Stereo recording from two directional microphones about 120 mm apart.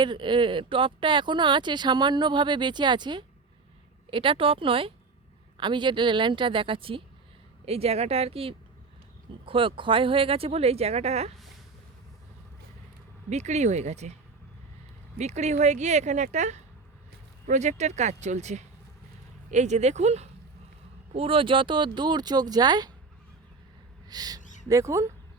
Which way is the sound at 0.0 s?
40° right (ahead or behind).